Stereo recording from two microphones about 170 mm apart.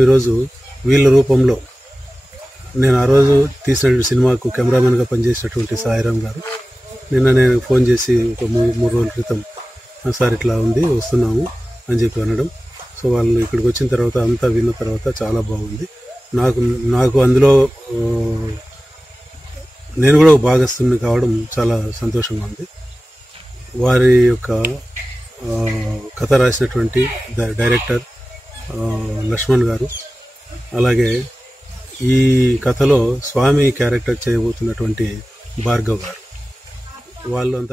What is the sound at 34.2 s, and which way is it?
Speech, 10° right (ahead or behind).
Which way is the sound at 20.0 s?
10° right (ahead or behind).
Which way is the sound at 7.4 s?
Centre (ahead or behind).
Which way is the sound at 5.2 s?
15° right (ahead or behind).